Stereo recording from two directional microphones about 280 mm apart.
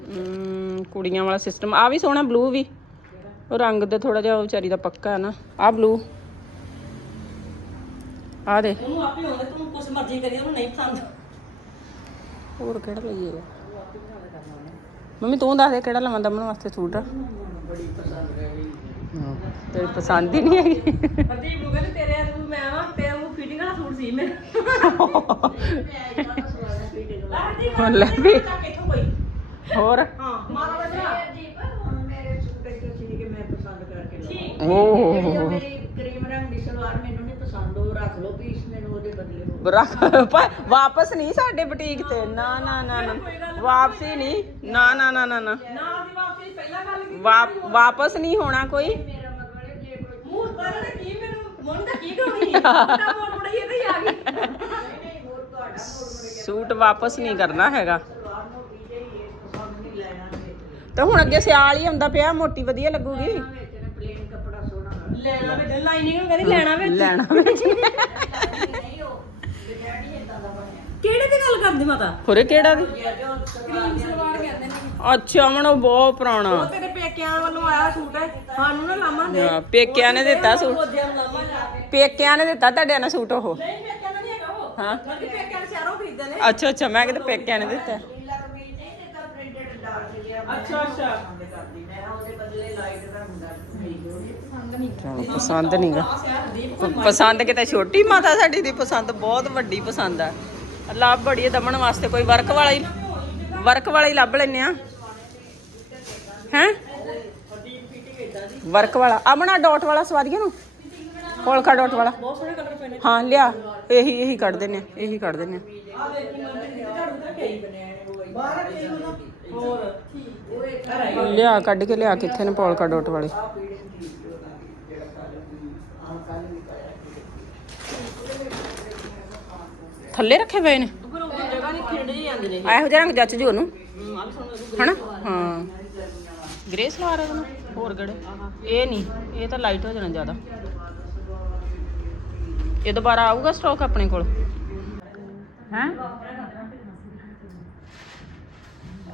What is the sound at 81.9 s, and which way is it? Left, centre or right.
Speech, centre.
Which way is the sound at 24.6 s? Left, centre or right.
Centre.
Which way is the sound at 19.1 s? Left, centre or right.
Centre.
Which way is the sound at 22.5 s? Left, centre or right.
Centre.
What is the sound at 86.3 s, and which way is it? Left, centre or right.
A woman's voice, centre.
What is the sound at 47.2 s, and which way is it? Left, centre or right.
A woman's voice, centre.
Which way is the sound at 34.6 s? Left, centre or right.
Centre.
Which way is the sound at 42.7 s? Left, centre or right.
Centre.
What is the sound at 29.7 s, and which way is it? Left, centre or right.
A man's voice, centre.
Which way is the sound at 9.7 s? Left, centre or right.
Left.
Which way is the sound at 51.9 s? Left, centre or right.
Centre.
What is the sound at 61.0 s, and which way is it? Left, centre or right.
A woman's voice, centre.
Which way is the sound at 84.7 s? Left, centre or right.
Centre.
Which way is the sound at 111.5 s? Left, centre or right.
Centre.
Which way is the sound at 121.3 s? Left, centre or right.
Centre.